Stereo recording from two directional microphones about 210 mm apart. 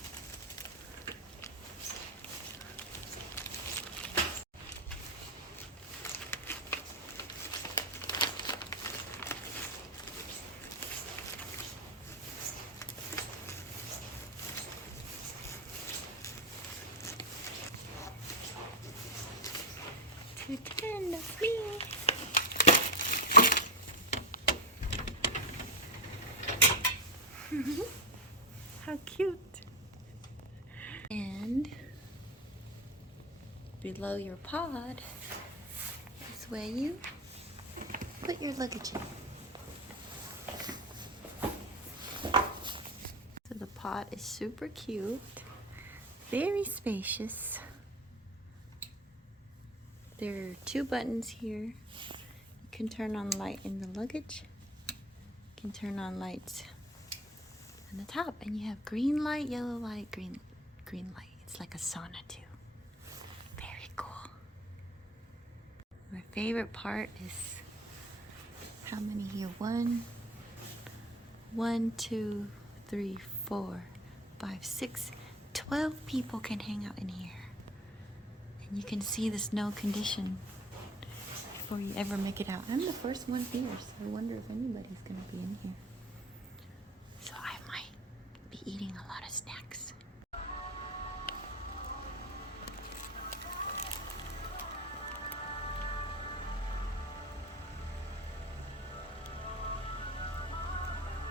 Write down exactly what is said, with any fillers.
Pretend that's me. How cute. And below your pod is where you put your luggage in. So the pod is super cute, very spacious. There are two buttons here. You can turn on light in the luggage. You can turn on lights on the top, and you have green light, yellow light, green green light. It's like a sauna too. Very cool. My favorite part is how many here? One, one, two, three, four, five, six, twelve people can hang out in here. You can see the snow condition before you ever make it out. I'm the first one here, so I wonder if anybody's gonna be in here. So I might be eating a lot of snacks.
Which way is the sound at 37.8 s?
40° right (ahead or behind).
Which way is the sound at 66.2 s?
5° left (ahead or behind).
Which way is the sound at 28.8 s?
5° left (ahead or behind).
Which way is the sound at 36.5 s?
5° right (ahead or behind).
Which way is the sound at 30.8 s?
5° left (ahead or behind).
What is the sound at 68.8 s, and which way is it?
Speech, 15° right (ahead or behind).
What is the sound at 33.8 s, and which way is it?
Speech, 10° left (ahead or behind).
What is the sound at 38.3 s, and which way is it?
Speech, 15° right (ahead or behind).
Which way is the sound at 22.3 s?
40° left (ahead or behind).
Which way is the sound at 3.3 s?
10° left (ahead or behind).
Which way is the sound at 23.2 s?
40° left (ahead or behind).